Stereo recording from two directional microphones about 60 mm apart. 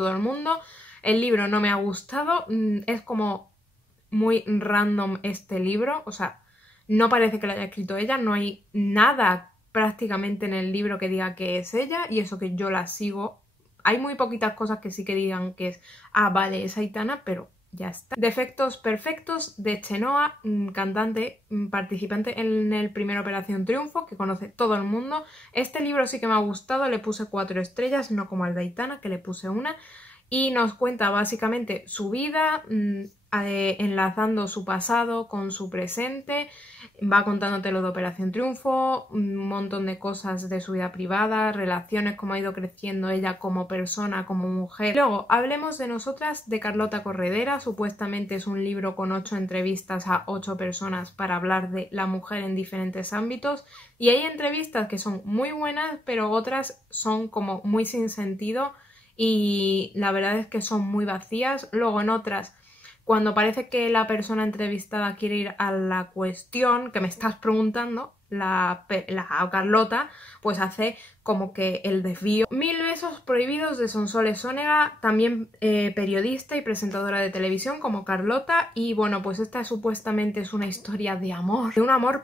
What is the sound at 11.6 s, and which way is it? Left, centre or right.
Speech, left.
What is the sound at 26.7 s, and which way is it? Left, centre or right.
Speech, centre.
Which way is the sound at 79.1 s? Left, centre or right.
Left.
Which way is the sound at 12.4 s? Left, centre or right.
Left.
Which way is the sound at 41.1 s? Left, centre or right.
Centre.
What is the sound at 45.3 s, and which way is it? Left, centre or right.
A woman's voice, left.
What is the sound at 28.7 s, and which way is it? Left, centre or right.
Speech, left.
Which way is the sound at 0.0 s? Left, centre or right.
Left.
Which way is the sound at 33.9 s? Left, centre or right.
Left.